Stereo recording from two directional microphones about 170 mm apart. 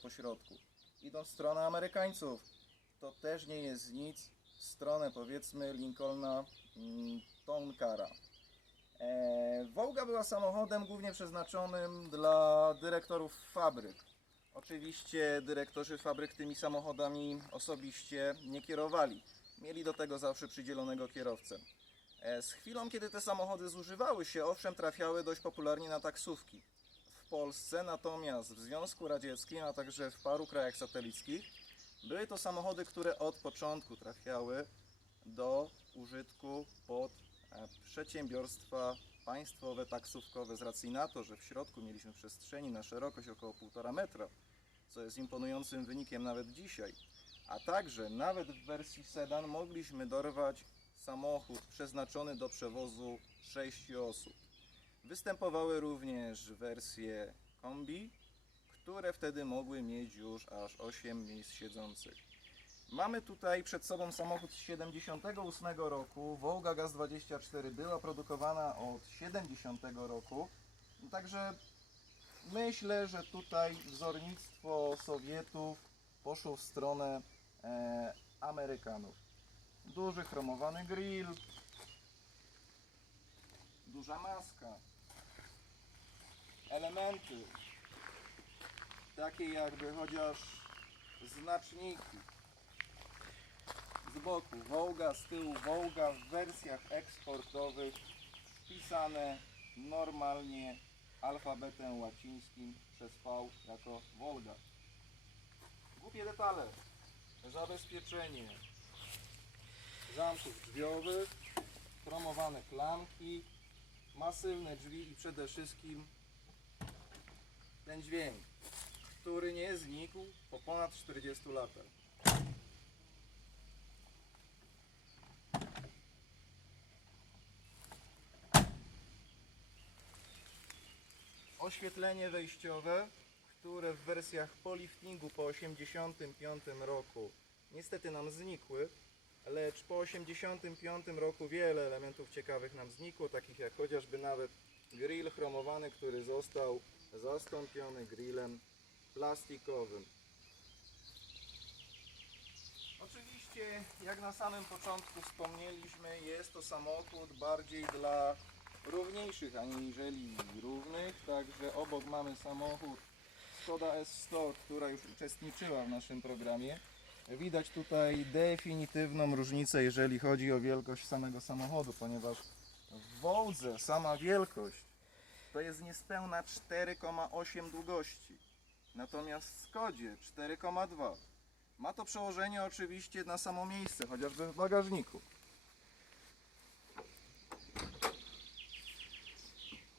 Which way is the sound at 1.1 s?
15° right (ahead or behind).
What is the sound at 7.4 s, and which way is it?
Speech, 20° right (ahead or behind).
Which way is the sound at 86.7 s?
40° left (ahead or behind).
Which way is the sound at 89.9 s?
20° left (ahead or behind).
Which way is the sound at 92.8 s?
15° left (ahead or behind).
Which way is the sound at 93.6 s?
25° left (ahead or behind).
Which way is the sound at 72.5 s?
20° right (ahead or behind).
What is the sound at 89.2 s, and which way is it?
Speech, 40° left (ahead or behind).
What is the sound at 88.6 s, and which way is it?
Walk, 30° left (ahead or behind).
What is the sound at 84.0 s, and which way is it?
Speech, 15° left (ahead or behind).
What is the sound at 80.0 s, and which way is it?
Speech, 10° right (ahead or behind).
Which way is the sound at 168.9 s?
45° left (ahead or behind).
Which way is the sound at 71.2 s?
20° right (ahead or behind).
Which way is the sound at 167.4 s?
65° left (ahead or behind).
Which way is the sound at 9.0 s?
20° right (ahead or behind).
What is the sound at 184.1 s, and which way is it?
Speech, 15° left (ahead or behind).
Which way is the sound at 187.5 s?
5° left (ahead or behind).